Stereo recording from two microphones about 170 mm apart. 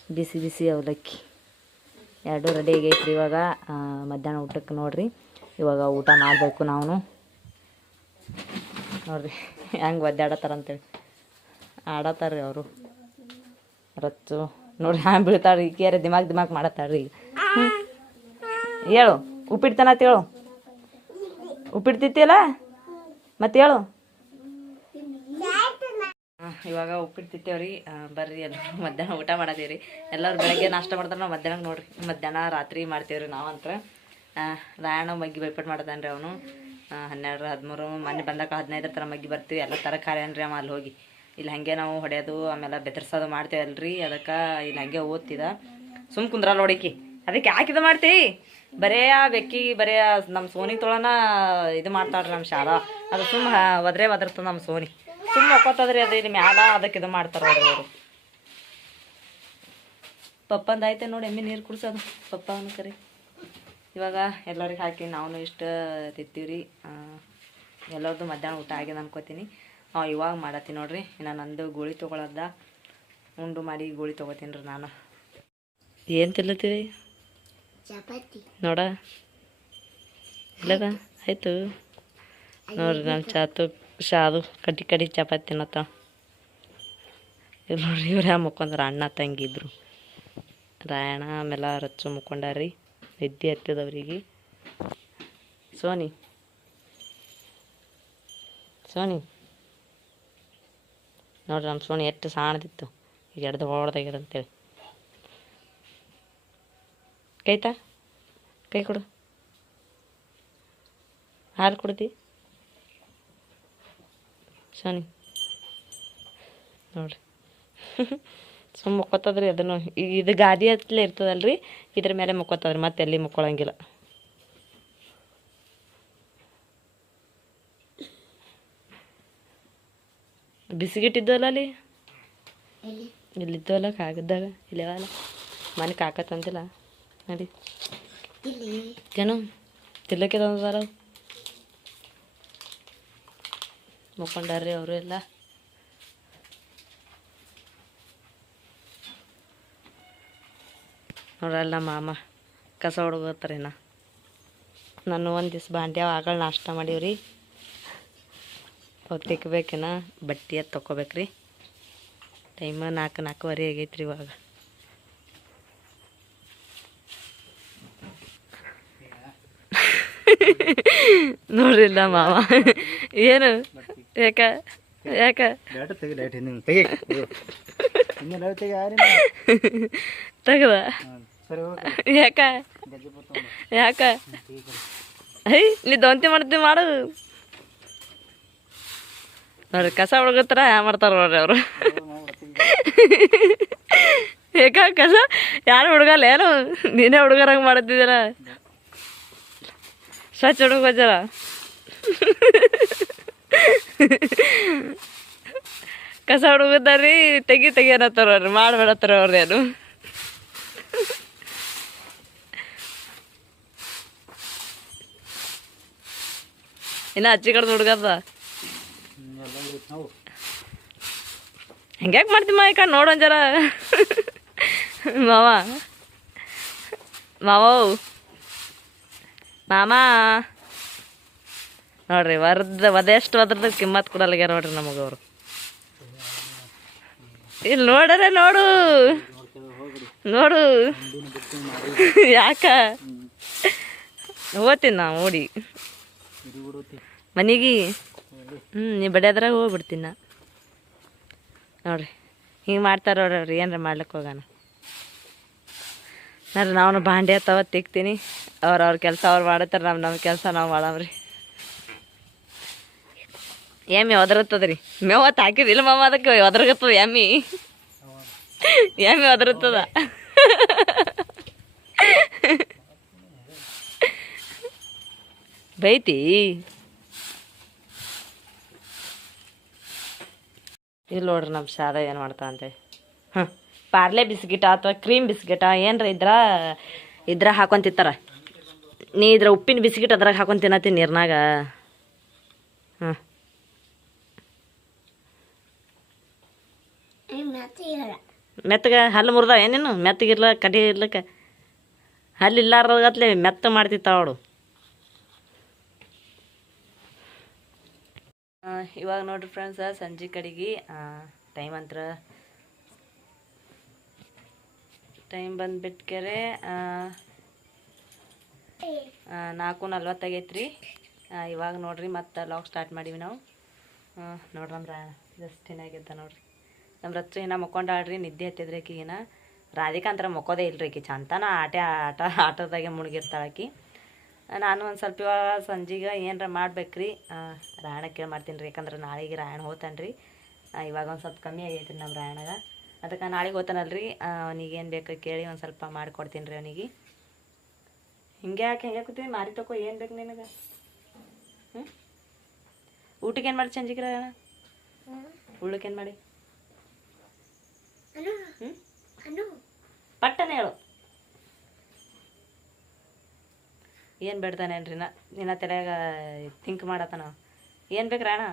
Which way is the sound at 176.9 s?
15° left (ahead or behind).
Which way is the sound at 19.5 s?
5° right (ahead or behind).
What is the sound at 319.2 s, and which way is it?
Speech, 5° right (ahead or behind).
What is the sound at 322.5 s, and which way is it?
Speech, centre (ahead or behind).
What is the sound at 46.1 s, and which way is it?
Speech, 5° left (ahead or behind).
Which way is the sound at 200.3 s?
5° left (ahead or behind).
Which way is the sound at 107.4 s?
10° left (ahead or behind).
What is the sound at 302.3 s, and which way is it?
Speech, 20° left (ahead or behind).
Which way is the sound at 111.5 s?
5° left (ahead or behind).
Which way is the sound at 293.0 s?
10° left (ahead or behind).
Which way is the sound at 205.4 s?
5° right (ahead or behind).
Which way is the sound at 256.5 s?
5° right (ahead or behind).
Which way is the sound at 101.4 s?
5° left (ahead or behind).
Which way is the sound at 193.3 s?
Centre (ahead or behind).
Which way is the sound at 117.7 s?
15° left (ahead or behind).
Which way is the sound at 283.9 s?
10° left (ahead or behind).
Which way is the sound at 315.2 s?
5° left (ahead or behind).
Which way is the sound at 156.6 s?
10° right (ahead or behind).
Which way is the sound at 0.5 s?
Centre (ahead or behind).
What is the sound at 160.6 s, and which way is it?
Speech, 20° right (ahead or behind).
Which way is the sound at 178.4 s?
10° left (ahead or behind).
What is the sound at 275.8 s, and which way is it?
Speech, centre (ahead or behind).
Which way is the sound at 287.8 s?
10° left (ahead or behind).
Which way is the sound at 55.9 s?
5° left (ahead or behind).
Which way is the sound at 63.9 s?
Centre (ahead or behind).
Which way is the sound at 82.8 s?
5° left (ahead or behind).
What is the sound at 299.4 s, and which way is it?
Speech, 15° left (ahead or behind).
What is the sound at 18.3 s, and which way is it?
Cat, 5° left (ahead or behind).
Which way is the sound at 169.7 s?
5° left (ahead or behind).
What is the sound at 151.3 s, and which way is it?
Speech, centre (ahead or behind).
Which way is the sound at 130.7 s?
5° left (ahead or behind).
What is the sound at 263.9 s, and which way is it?
Speech, 5° left (ahead or behind).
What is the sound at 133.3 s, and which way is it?
A woman's voice, 5° left (ahead or behind).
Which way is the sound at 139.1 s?
5° left (ahead or behind).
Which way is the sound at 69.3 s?
Centre (ahead or behind).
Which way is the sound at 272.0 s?
Centre (ahead or behind).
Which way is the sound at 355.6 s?
5° right (ahead or behind).